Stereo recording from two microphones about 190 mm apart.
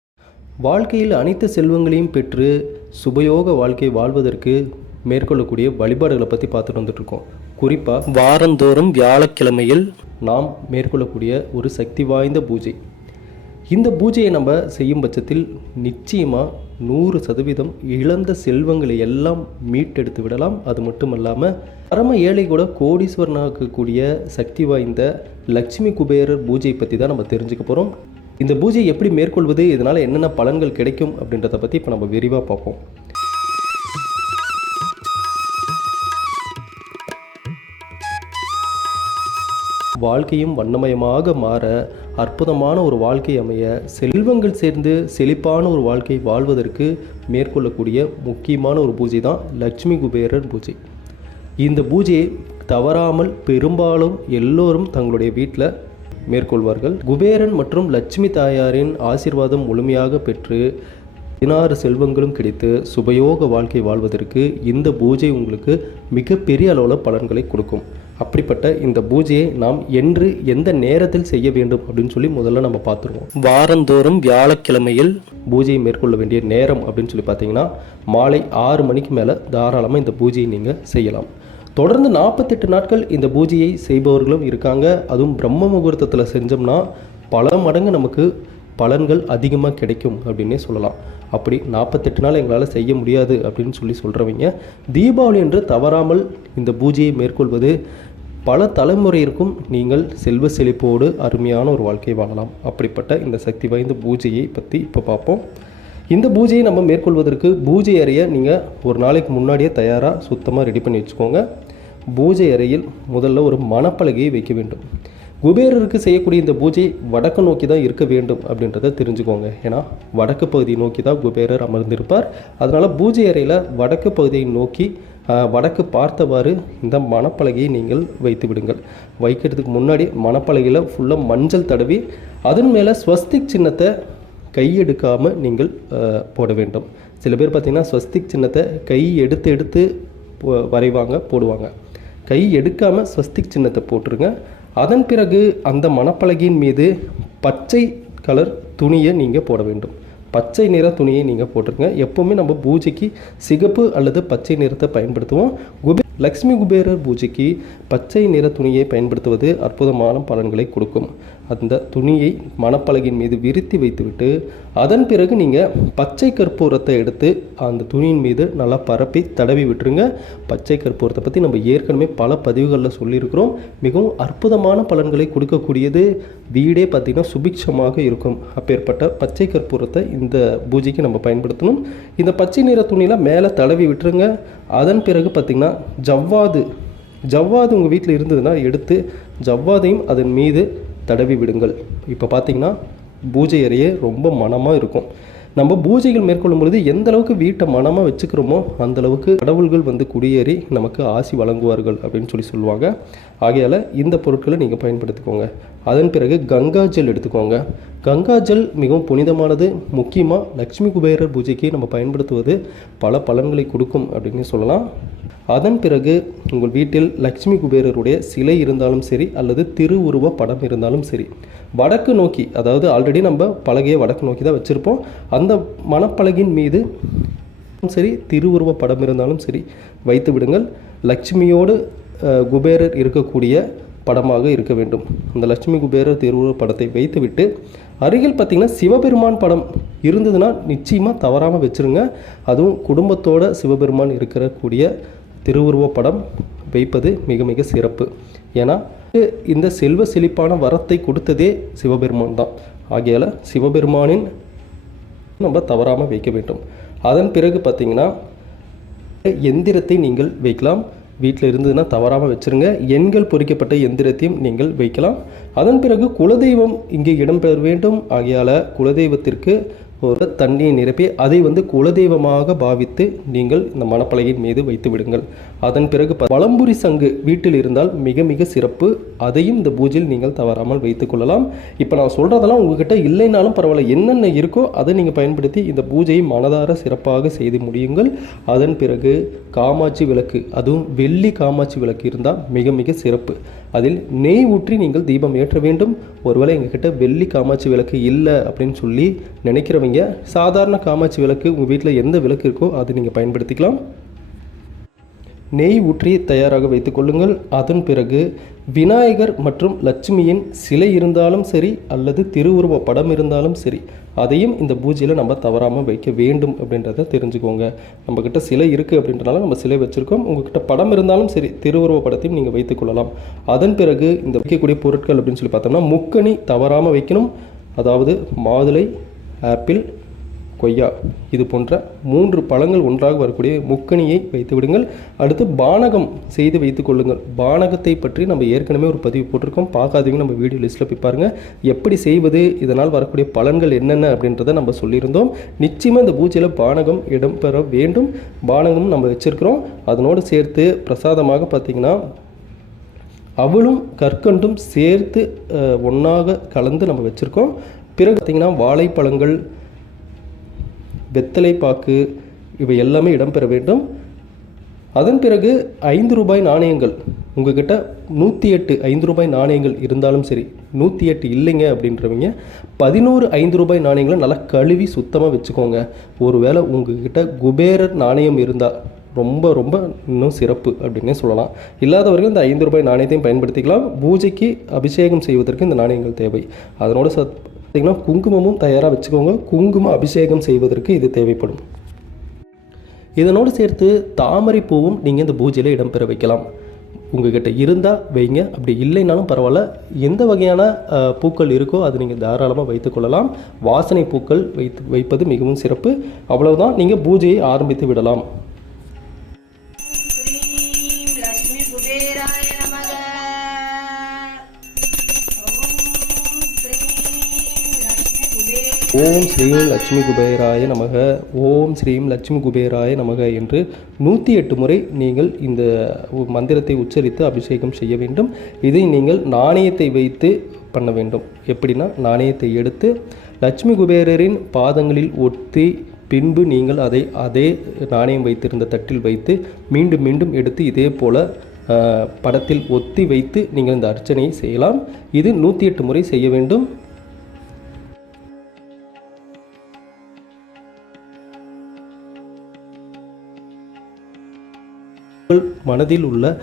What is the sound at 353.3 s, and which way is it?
A man's voice, 35° left (ahead or behind).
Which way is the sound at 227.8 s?
35° left (ahead or behind).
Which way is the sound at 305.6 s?
40° left (ahead or behind).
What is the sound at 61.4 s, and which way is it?
Speech, 35° left (ahead or behind).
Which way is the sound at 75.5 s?
40° left (ahead or behind).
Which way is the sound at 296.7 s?
40° left (ahead or behind).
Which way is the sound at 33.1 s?
Centre (ahead or behind).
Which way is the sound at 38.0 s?
Centre (ahead or behind).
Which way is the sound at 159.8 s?
40° left (ahead or behind).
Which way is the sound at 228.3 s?
40° left (ahead or behind).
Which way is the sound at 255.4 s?
35° left (ahead or behind).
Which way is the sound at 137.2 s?
40° left (ahead or behind).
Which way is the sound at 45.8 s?
40° left (ahead or behind).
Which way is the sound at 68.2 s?
35° left (ahead or behind).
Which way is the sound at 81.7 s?
35° left (ahead or behind).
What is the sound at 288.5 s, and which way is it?
A man's voice, 35° left (ahead or behind).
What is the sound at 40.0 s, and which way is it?
Speech, 35° left (ahead or behind).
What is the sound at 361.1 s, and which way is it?
A man's voice, 35° left (ahead or behind).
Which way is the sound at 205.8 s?
30° left (ahead or behind).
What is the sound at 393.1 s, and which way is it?
Speech, 30° left (ahead or behind).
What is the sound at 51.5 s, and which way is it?
Speech, 35° left (ahead or behind).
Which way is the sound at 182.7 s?
40° left (ahead or behind).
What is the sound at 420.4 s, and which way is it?
Speech, 35° left (ahead or behind).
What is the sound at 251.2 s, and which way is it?
Speech, 35° left (ahead or behind).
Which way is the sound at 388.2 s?
35° left (ahead or behind).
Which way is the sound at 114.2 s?
30° left (ahead or behind).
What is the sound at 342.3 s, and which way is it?
A man's voice, 35° left (ahead or behind).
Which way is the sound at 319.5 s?
35° left (ahead or behind).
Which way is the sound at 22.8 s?
40° left (ahead or behind).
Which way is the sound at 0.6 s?
40° left (ahead or behind).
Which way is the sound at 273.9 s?
40° left (ahead or behind).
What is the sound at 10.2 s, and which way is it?
Speech, 35° left (ahead or behind).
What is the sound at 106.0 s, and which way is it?
Speech, 40° left (ahead or behind).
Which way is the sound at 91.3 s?
30° left (ahead or behind).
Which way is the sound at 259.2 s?
35° left (ahead or behind).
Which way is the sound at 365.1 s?
35° left (ahead or behind).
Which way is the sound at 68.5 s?
45° left (ahead or behind).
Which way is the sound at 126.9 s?
45° left (ahead or behind).